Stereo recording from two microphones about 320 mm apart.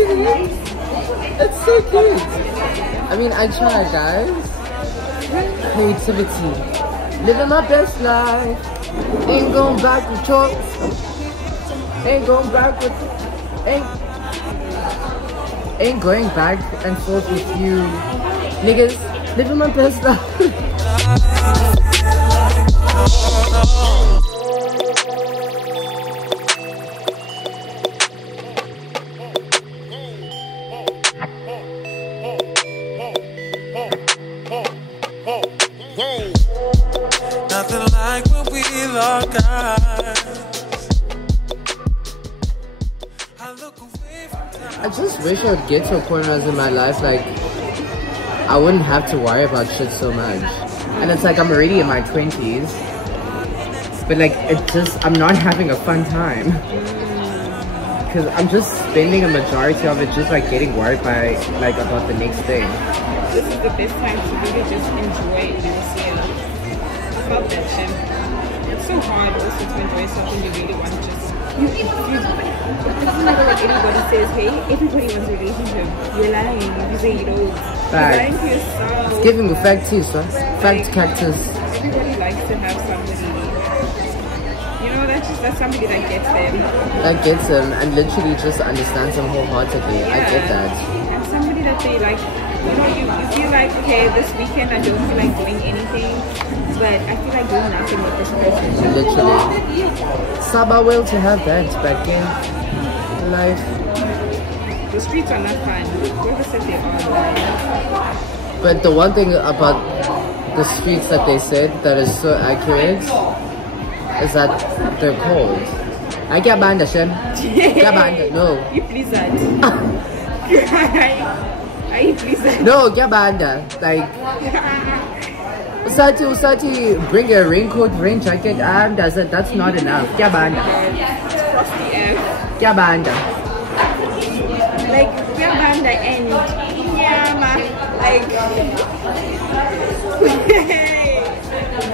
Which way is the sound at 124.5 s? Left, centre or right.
Right.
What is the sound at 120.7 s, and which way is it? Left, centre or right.
A woman's voice, right.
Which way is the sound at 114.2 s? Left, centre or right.
Centre.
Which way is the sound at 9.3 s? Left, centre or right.
Centre.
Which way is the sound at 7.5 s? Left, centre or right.
Centre.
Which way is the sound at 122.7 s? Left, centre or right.
Centre.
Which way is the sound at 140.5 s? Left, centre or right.
Right.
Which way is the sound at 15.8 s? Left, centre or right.
Centre.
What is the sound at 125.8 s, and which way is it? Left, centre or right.
A woman's voice, centre.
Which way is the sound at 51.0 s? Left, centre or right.
Centre.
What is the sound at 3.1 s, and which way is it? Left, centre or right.
Speech, centre.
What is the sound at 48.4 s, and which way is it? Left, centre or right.
Speech, centre.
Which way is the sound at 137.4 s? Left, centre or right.
Right.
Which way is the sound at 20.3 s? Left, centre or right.
Centre.